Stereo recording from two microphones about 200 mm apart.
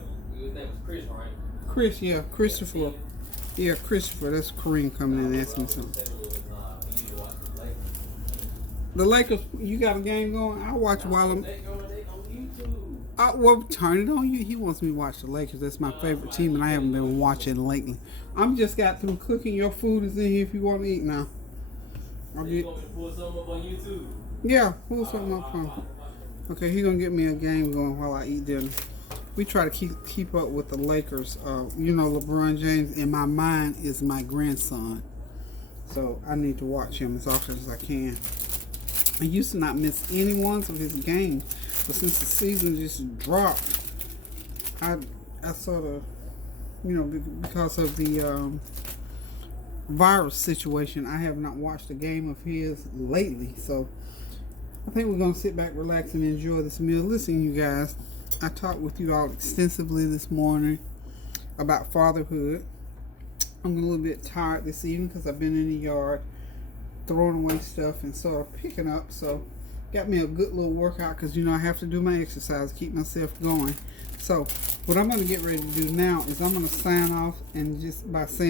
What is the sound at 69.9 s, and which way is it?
Speech, 60° left (ahead or behind).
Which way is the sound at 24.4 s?
55° left (ahead or behind).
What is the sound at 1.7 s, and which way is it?
Speech, 60° left (ahead or behind).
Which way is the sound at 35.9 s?
50° left (ahead or behind).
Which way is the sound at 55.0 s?
50° left (ahead or behind).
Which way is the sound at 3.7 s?
60° left (ahead or behind).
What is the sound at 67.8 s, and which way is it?
Speech, 60° left (ahead or behind).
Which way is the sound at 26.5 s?
60° left (ahead or behind).